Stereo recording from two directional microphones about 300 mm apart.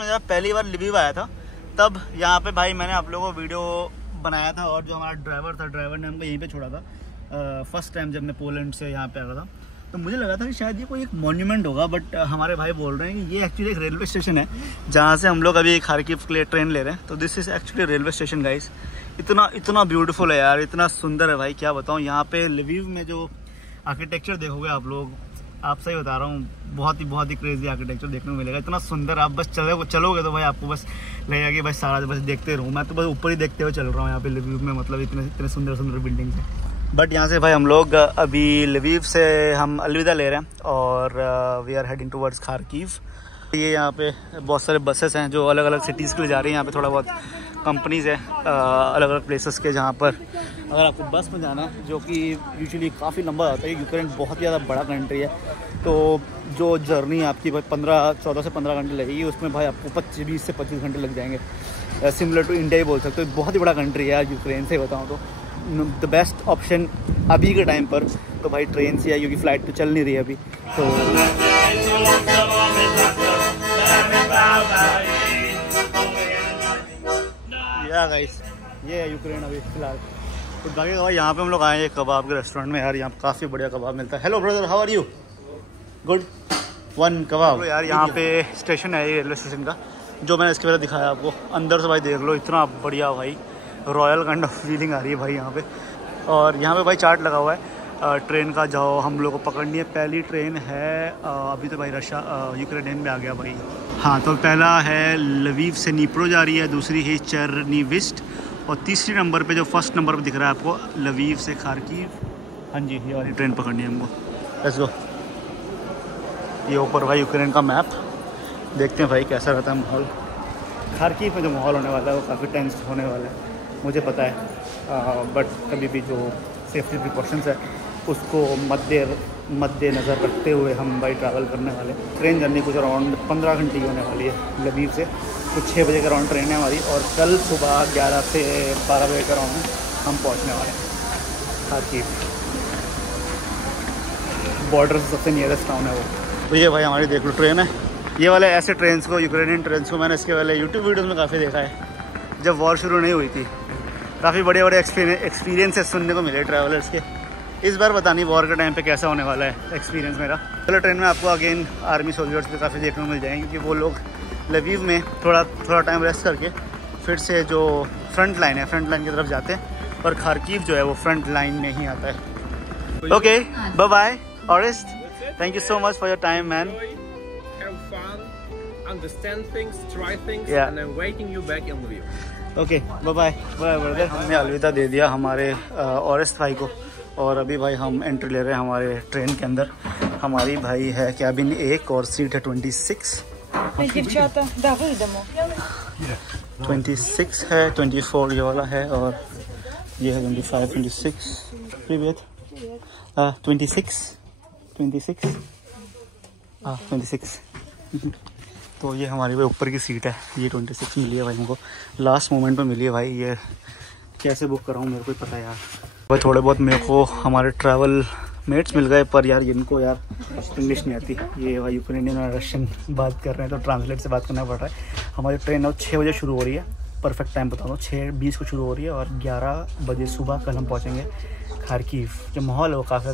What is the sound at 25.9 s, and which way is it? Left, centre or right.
A man's voice, left.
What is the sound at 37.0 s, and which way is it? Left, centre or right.
A man's voice, centre.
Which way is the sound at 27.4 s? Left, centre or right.
Left.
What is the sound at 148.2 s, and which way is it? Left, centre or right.
Speech, centre.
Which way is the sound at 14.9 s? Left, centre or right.
Centre.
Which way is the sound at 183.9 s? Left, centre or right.
Centre.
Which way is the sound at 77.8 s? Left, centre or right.
Centre.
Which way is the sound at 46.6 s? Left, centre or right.
Centre.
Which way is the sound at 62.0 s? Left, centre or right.
Centre.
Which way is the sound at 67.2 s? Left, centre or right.
Centre.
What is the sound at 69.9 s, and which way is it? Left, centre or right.
Speech, centre.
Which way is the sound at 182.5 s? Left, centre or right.
Left.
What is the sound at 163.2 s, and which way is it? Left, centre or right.
Speech, centre.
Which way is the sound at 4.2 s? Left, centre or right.
Centre.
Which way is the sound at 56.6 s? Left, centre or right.
Centre.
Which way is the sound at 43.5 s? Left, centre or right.
Centre.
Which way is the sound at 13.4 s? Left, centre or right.
Left.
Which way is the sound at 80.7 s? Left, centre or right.
Centre.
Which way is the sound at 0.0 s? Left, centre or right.
Centre.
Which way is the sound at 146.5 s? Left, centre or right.
Centre.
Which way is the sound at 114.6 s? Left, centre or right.
Centre.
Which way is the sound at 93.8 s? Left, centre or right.
Centre.